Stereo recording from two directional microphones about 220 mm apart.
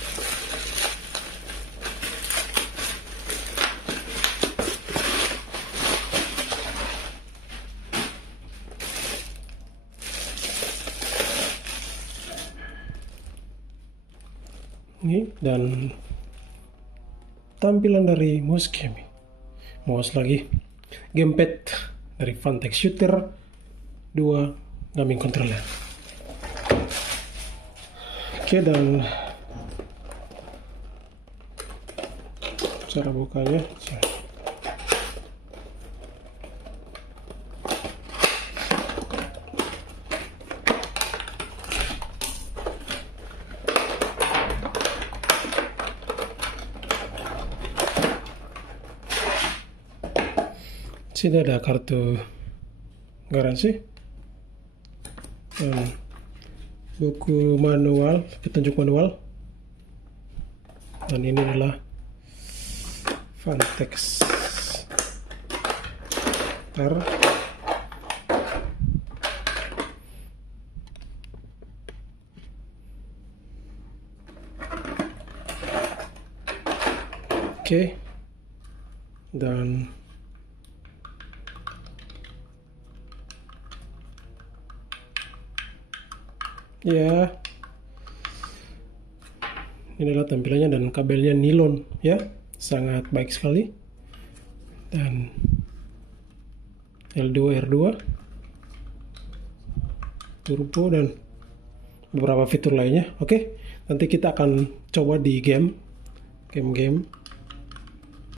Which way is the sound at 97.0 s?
35° right (ahead or behind).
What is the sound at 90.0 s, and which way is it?
Speech, 40° right (ahead or behind).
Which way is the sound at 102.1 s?
30° right (ahead or behind).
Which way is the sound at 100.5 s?
35° right (ahead or behind).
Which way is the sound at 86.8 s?
40° right (ahead or behind).